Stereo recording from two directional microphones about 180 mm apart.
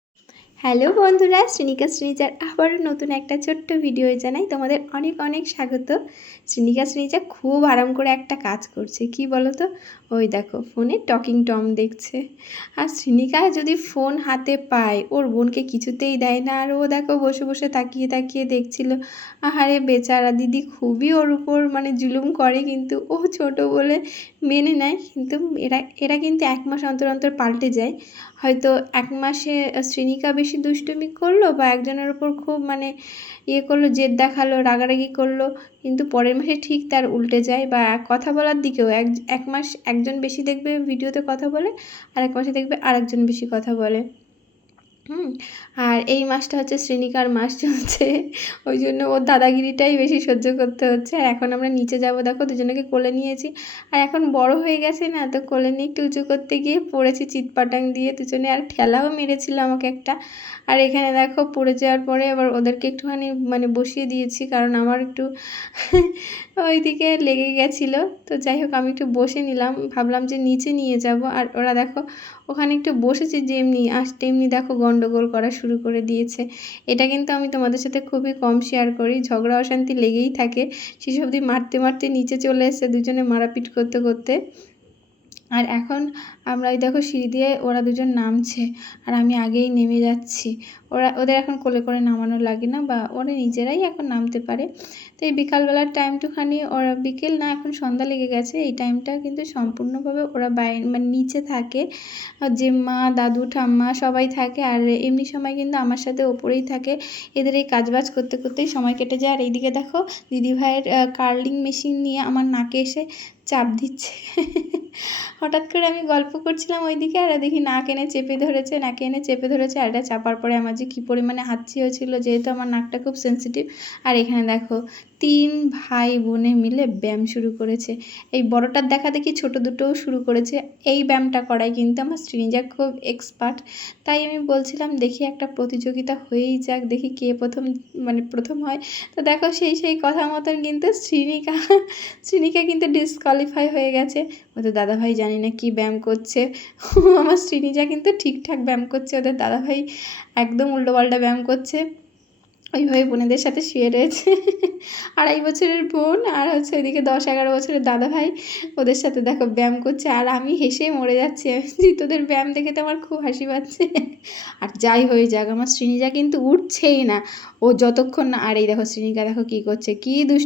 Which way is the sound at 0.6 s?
20° left (ahead or behind).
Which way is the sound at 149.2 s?
20° left (ahead or behind).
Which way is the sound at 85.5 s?
20° left (ahead or behind).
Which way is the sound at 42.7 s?
15° left (ahead or behind).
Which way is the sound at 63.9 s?
15° left (ahead or behind).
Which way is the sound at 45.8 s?
15° left (ahead or behind).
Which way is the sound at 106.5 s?
20° left (ahead or behind).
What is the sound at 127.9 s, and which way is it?
A woman's voice, 15° left (ahead or behind).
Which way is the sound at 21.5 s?
15° left (ahead or behind).